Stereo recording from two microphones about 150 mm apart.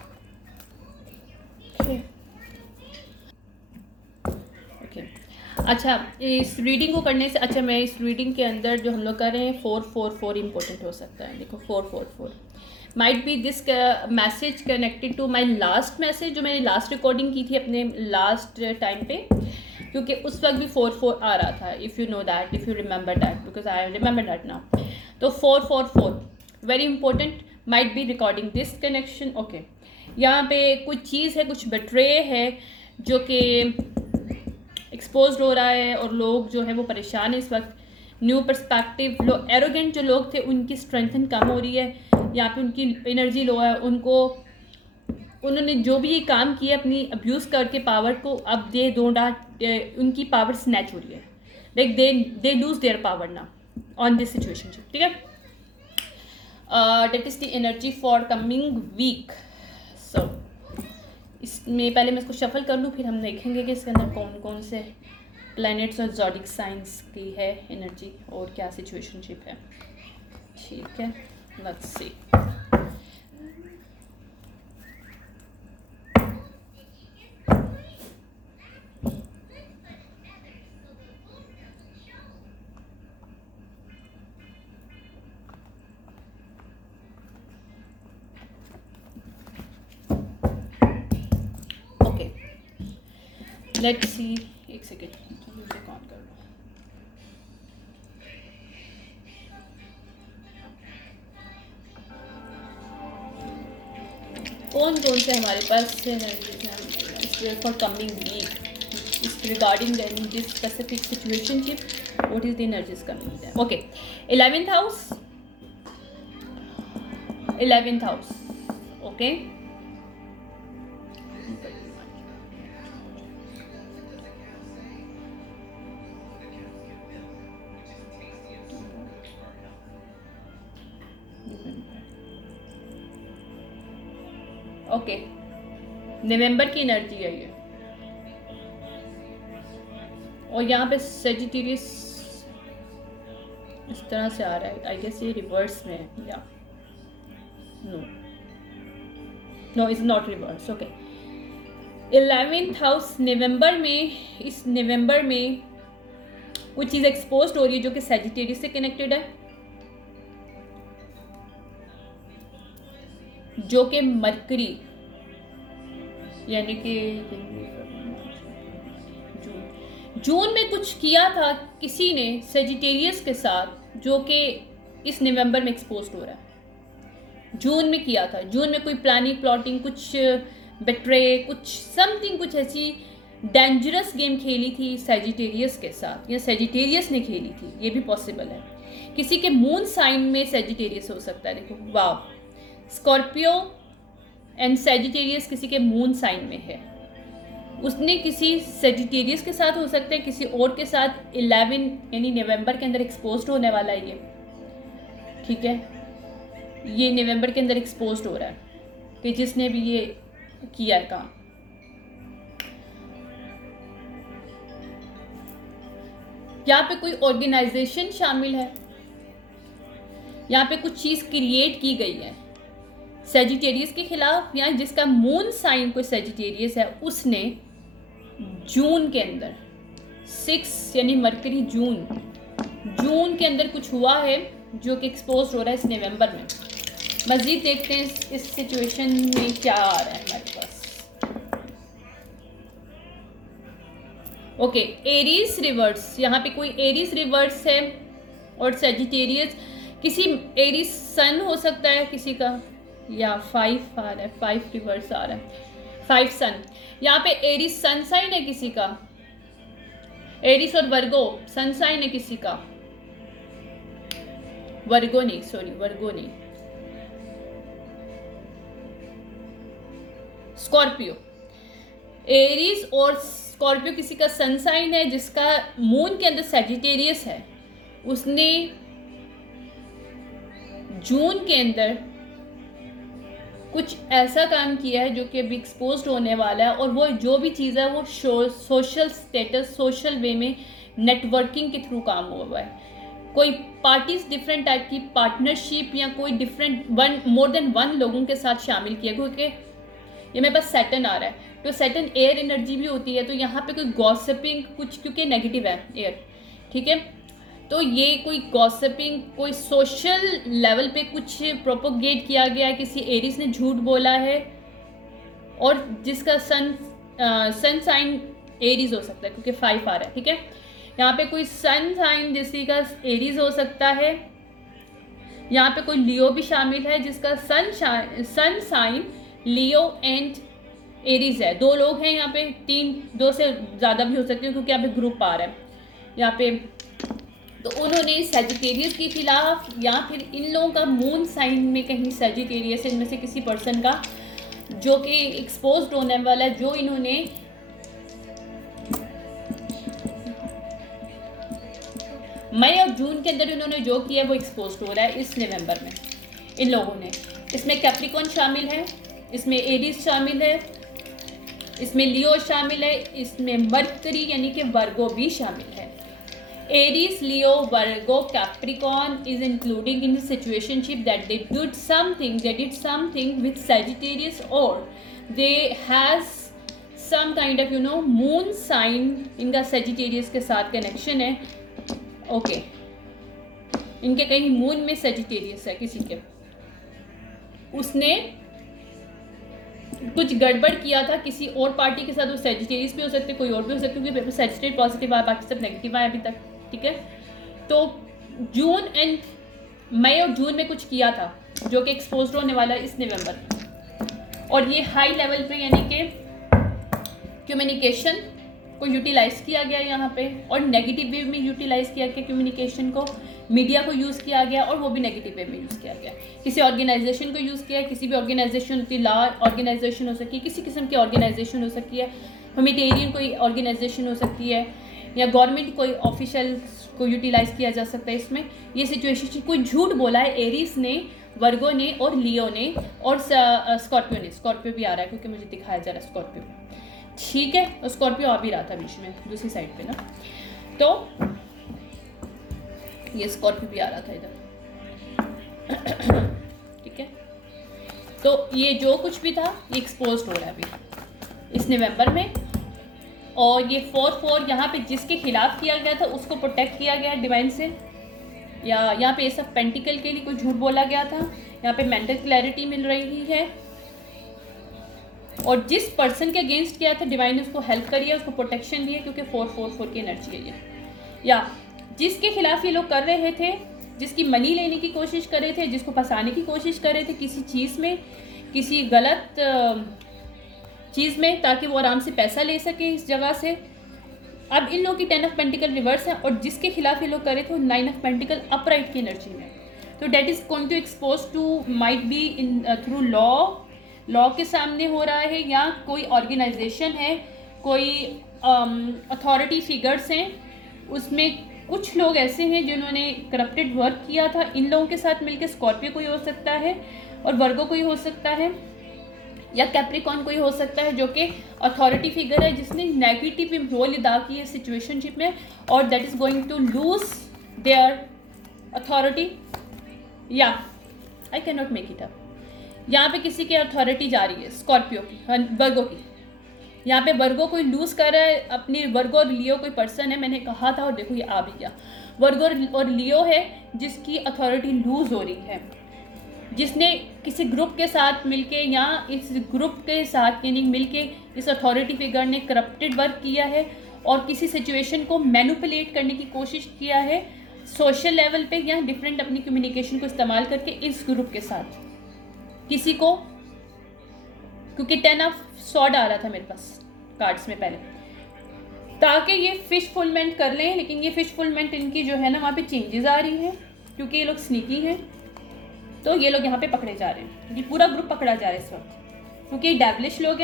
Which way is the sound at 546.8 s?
45° left (ahead or behind).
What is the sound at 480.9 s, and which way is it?
A woman's voice, 35° left (ahead or behind).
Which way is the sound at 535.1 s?
40° left (ahead or behind).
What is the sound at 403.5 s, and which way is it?
Music, 20° left (ahead or behind).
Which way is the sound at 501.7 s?
40° left (ahead or behind).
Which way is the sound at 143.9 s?
40° left (ahead or behind).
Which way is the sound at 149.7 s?
45° left (ahead or behind).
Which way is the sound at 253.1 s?
40° left (ahead or behind).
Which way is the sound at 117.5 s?
40° left (ahead or behind).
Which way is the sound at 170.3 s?
40° left (ahead or behind).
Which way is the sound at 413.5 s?
45° left (ahead or behind).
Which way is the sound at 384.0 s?
35° left (ahead or behind).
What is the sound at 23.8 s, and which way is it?
A woman's voice, 40° left (ahead or behind).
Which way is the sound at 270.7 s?
35° left (ahead or behind).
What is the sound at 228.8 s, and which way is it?
A woman's voice, 40° left (ahead or behind).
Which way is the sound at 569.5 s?
40° left (ahead or behind).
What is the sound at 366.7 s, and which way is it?
A woman's voice, 40° left (ahead or behind).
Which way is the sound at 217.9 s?
45° left (ahead or behind).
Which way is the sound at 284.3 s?
45° left (ahead or behind).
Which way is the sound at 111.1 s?
35° left (ahead or behind).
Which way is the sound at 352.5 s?
45° left (ahead or behind).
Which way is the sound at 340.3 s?
40° left (ahead or behind).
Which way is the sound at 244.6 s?
40° left (ahead or behind).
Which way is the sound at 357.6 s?
40° left (ahead or behind).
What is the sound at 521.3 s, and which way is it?
A woman's voice, 40° left (ahead or behind).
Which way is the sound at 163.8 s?
45° left (ahead or behind).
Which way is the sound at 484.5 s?
40° left (ahead or behind).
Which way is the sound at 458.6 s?
40° left (ahead or behind).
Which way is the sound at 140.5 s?
40° left (ahead or behind).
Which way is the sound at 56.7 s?
30° left (ahead or behind).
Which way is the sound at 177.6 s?
40° left (ahead or behind).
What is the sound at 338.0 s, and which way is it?
A woman's voice, 40° left (ahead or behind).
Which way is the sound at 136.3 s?
45° left (ahead or behind).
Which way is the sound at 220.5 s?
40° left (ahead or behind).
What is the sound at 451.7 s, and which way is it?
A woman's voice, 45° left (ahead or behind).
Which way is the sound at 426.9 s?
40° left (ahead or behind).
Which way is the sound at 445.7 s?
35° left (ahead or behind).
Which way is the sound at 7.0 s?
45° left (ahead or behind).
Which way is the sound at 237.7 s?
35° left (ahead or behind).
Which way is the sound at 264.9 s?
45° left (ahead or behind).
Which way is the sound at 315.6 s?
40° left (ahead or behind).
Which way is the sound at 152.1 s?
40° left (ahead or behind).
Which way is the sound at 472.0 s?
35° left (ahead or behind).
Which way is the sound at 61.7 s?
40° left (ahead or behind).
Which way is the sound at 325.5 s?
40° left (ahead or behind).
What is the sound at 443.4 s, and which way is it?
A woman's voice, 40° left (ahead or behind).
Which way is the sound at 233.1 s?
45° left (ahead or behind).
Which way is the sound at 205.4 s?
35° left (ahead or behind).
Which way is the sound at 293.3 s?
45° left (ahead or behind).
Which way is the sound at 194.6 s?
40° left (ahead or behind).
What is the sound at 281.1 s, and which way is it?
A woman's voice, 40° left (ahead or behind).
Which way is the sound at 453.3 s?
40° left (ahead or behind).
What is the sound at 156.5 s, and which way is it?
A woman's voice, 40° left (ahead or behind).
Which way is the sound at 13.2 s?
40° left (ahead or behind).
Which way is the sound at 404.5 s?
40° left (ahead or behind).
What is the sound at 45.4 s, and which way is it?
A woman's voice, 40° left (ahead or behind).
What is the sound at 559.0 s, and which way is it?
A woman's voice, 35° left (ahead or behind).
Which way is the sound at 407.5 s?
40° left (ahead or behind).